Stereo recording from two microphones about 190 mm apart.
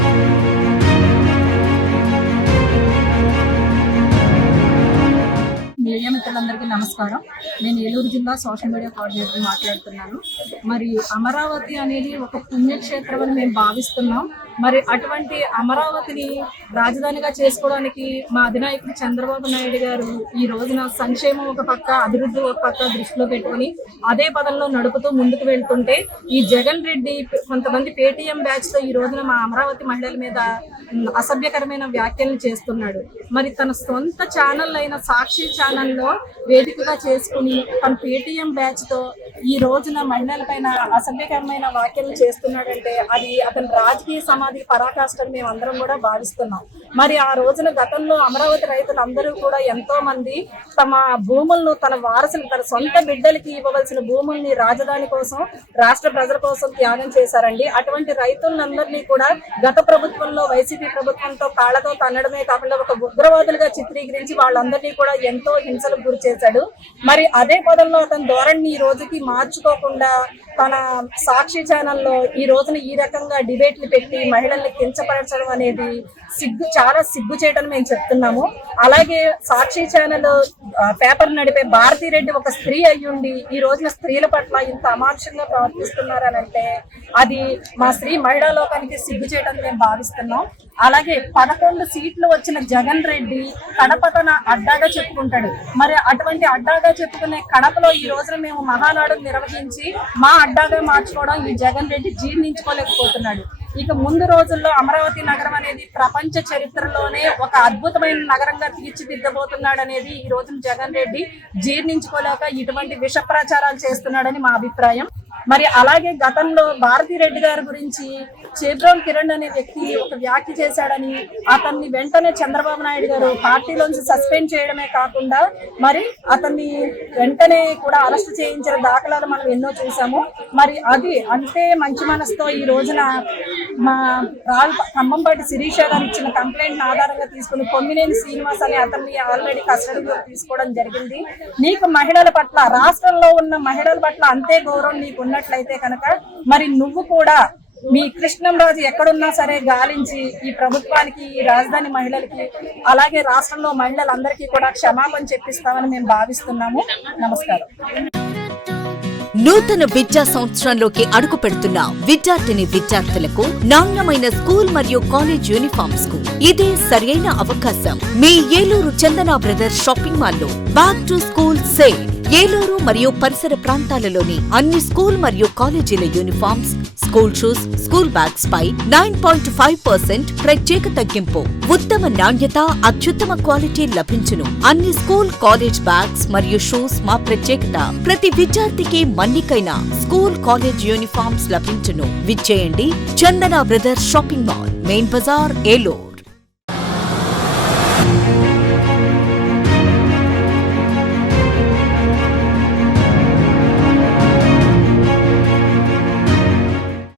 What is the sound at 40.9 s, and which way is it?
Speech, 15° left (ahead or behind).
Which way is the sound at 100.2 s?
5° left (ahead or behind).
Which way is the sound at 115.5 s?
15° left (ahead or behind).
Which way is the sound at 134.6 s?
15° left (ahead or behind).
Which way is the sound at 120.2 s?
20° left (ahead or behind).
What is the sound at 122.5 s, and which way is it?
A woman's voice, 10° left (ahead or behind).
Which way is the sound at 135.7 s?
30° left (ahead or behind).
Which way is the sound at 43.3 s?
35° left (ahead or behind).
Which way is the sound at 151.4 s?
10° left (ahead or behind).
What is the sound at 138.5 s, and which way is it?
A woman's voice, 15° left (ahead or behind).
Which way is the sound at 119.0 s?
10° left (ahead or behind).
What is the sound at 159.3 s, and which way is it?
Speech, centre (ahead or behind).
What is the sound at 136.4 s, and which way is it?
A woman's voice, 15° left (ahead or behind).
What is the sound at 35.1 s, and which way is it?
A woman's voice, 20° left (ahead or behind).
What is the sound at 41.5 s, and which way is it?
A woman's voice, 35° left (ahead or behind).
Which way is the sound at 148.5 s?
10° left (ahead or behind).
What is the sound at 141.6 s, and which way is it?
A woman's voice, 10° left (ahead or behind).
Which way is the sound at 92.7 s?
10° left (ahead or behind).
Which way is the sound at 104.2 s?
5° left (ahead or behind).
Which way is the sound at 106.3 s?
5° left (ahead or behind).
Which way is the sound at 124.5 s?
15° left (ahead or behind).